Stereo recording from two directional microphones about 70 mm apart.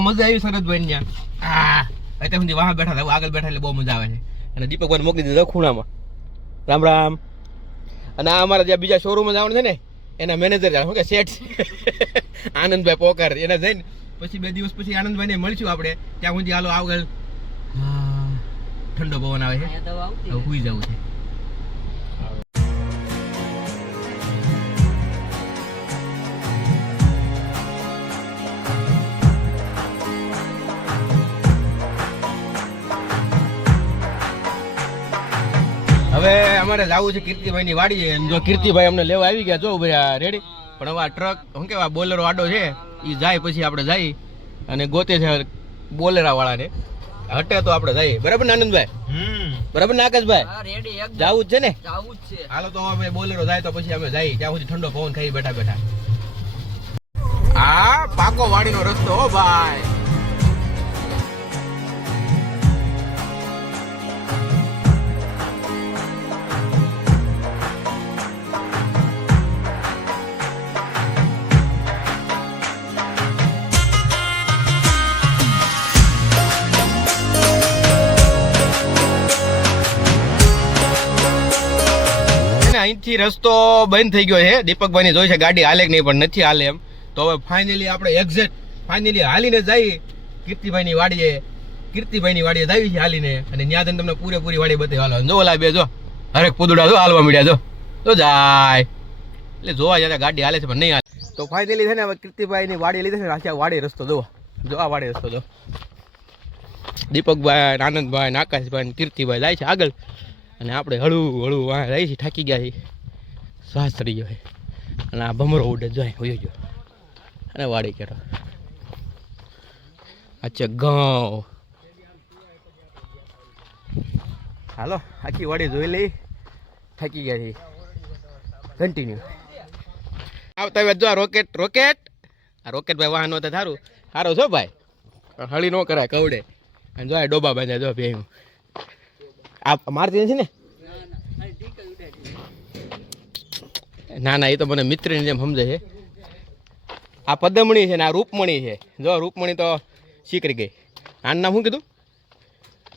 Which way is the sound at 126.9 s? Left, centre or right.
Right.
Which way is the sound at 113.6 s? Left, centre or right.
Centre.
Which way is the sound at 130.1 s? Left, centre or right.
Centre.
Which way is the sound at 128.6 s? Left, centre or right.
Right.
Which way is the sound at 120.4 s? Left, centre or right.
Centre.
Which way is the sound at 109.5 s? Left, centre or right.
Centre.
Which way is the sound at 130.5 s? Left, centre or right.
Centre.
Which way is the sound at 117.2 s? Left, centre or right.
Centre.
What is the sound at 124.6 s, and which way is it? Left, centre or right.
Speech, right.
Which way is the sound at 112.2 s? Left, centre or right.
Left.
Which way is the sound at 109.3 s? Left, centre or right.
Left.